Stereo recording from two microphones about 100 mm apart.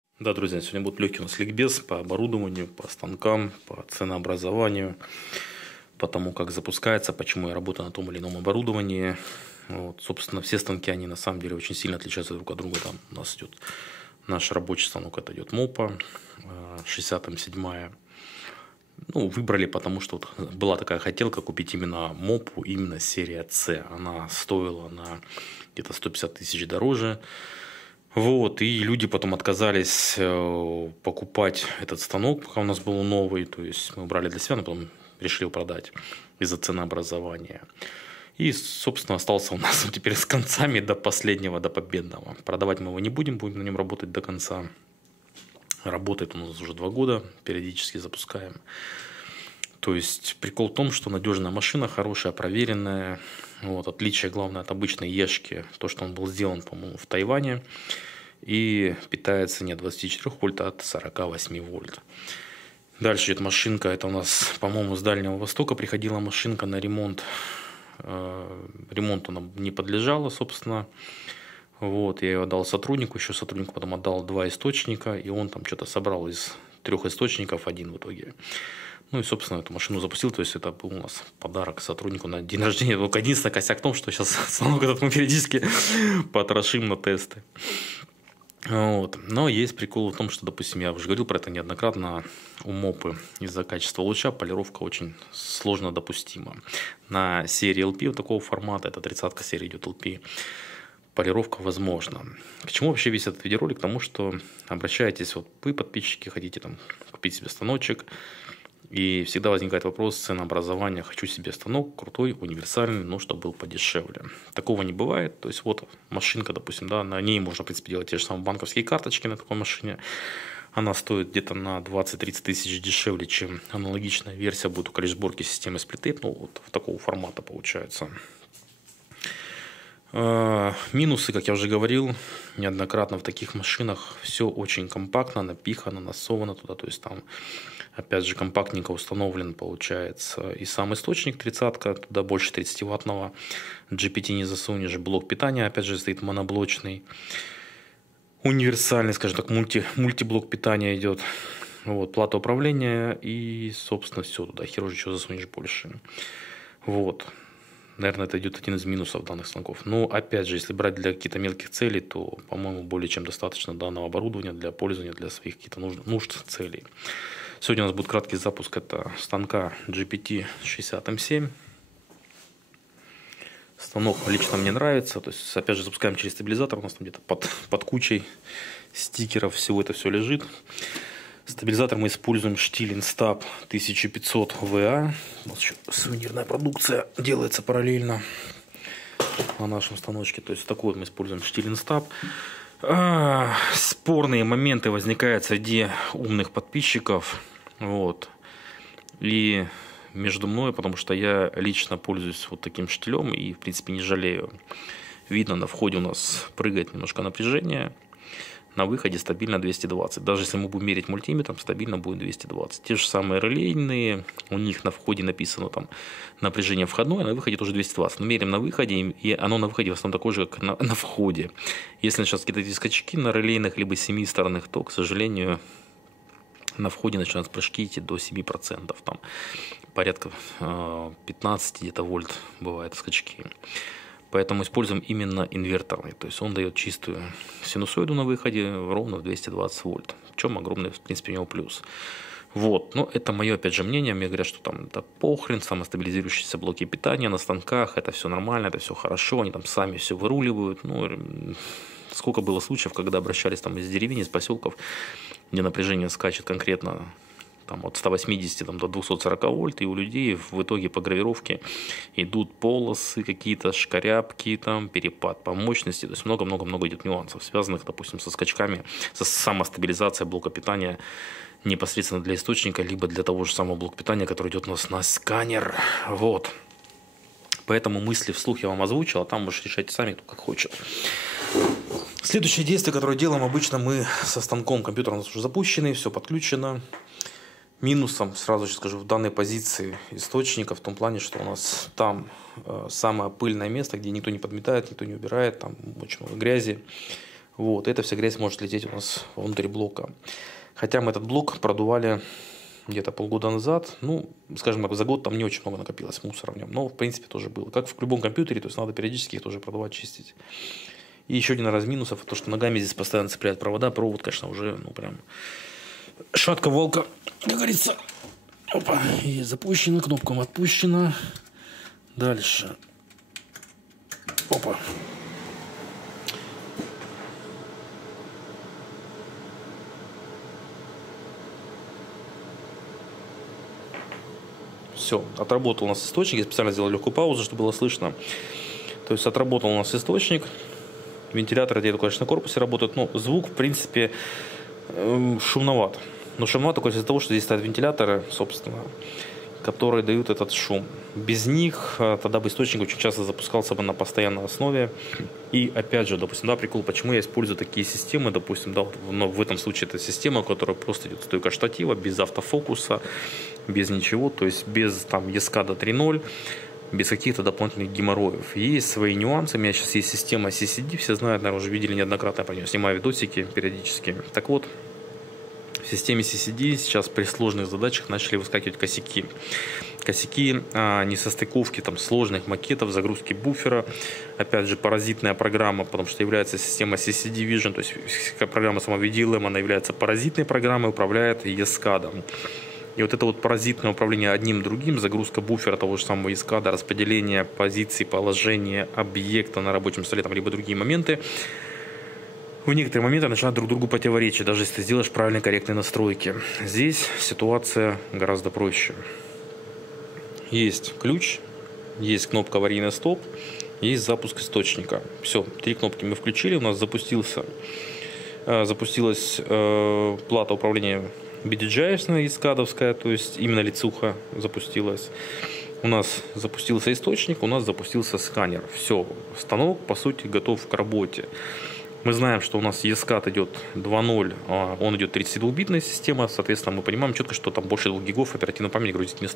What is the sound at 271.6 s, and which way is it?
Speech, centre (ahead or behind).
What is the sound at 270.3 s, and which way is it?
Speech, 20° right (ahead or behind).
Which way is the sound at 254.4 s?
20° right (ahead or behind).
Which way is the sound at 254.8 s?
Centre (ahead or behind).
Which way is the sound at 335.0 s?
10° left (ahead or behind).